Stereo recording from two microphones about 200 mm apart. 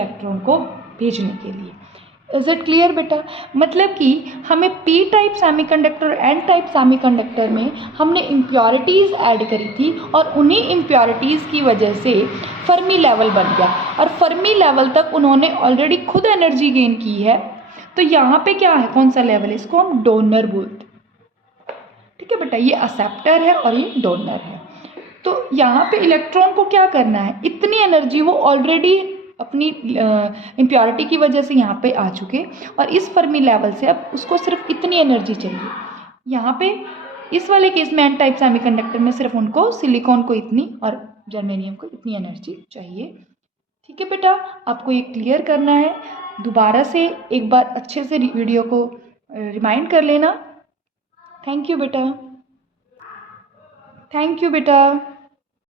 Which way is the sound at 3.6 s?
35° right (ahead or behind).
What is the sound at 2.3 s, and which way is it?
A woman's voice, 25° right (ahead or behind).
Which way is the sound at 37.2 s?
35° right (ahead or behind).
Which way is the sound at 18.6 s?
35° right (ahead or behind).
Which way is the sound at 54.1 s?
30° right (ahead or behind).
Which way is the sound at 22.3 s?
35° right (ahead or behind).